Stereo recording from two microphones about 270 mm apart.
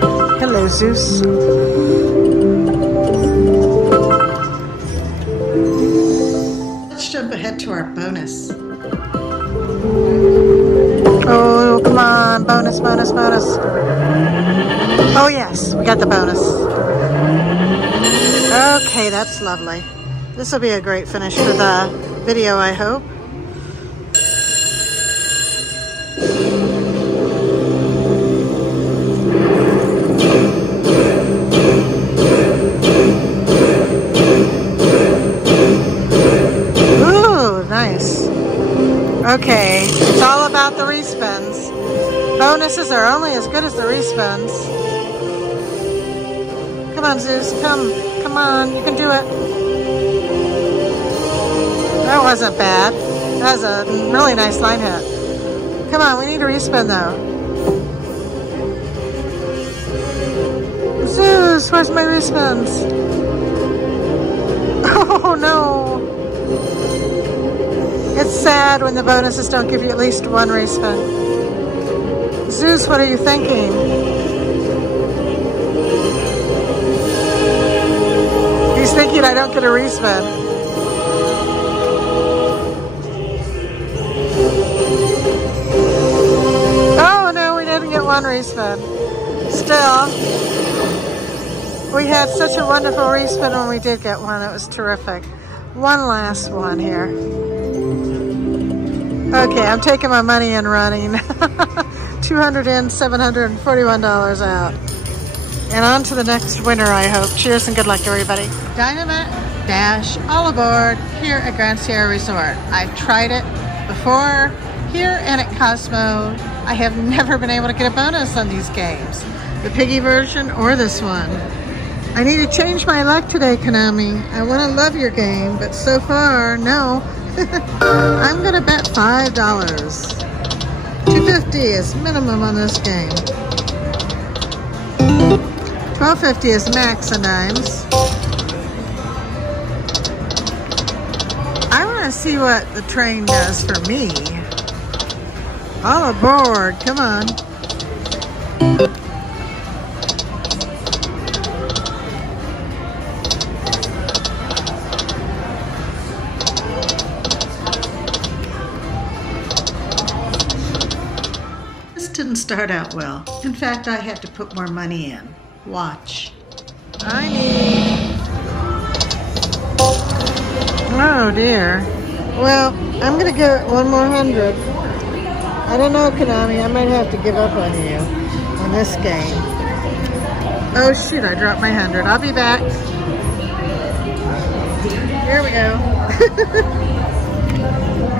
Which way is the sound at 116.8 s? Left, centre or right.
Centre.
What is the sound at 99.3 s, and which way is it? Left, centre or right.
Speech, centre.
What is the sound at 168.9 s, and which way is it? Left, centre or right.
Music, centre.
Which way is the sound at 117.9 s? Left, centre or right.
Centre.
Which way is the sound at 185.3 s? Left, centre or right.
Centre.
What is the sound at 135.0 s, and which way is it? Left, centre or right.
Music, centre.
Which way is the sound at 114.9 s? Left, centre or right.
Centre.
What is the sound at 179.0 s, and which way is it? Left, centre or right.
Speech, centre.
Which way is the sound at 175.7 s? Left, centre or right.
Centre.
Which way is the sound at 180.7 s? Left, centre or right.
Centre.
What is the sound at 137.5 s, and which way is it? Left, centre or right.
Speech, centre.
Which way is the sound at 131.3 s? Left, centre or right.
Centre.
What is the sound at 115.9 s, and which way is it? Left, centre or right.
Speech, centre.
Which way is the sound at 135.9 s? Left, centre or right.
Centre.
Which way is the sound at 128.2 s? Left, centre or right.
Centre.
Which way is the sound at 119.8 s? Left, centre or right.
Centre.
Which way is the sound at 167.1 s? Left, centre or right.
Centre.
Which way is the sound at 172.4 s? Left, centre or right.
Centre.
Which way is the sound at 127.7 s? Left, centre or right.
Centre.